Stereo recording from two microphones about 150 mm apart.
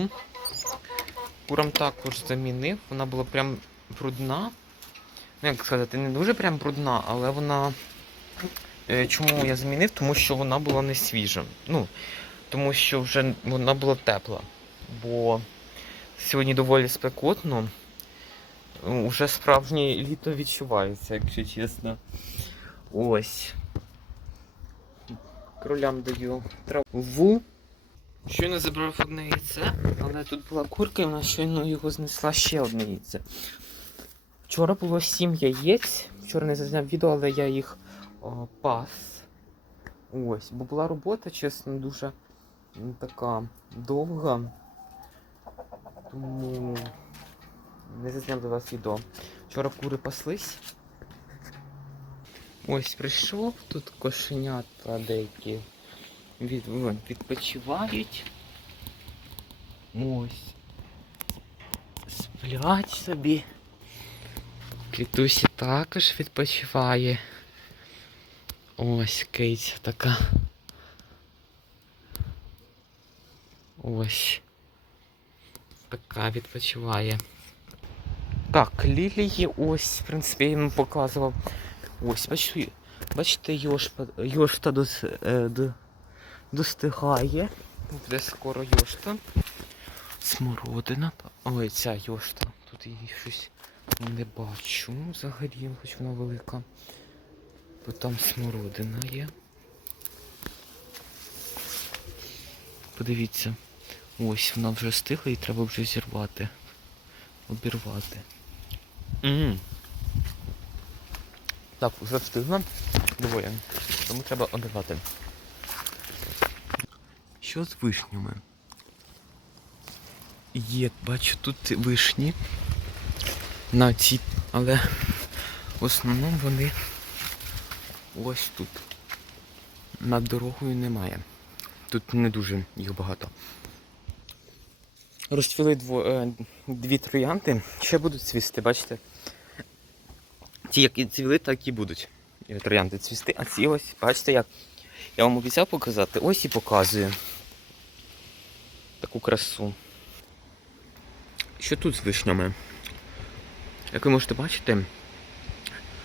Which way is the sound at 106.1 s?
10° right (ahead or behind).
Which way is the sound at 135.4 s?
45° right (ahead or behind).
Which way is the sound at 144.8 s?
Centre (ahead or behind).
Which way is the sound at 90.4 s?
5° left (ahead or behind).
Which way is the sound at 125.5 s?
20° left (ahead or behind).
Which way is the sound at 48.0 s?
15° right (ahead or behind).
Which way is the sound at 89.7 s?
10° left (ahead or behind).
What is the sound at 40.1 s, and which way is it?
Speech, 20° right (ahead or behind).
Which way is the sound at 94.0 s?
Centre (ahead or behind).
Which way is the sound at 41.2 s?
10° right (ahead or behind).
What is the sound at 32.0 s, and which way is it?
Speech, 5° left (ahead or behind).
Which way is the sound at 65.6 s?
20° left (ahead or behind).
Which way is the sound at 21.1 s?
45° right (ahead or behind).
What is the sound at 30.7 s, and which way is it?
Speech, 25° left (ahead or behind).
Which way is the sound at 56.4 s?
20° left (ahead or behind).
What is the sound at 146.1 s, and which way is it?
Speech, 15° right (ahead or behind).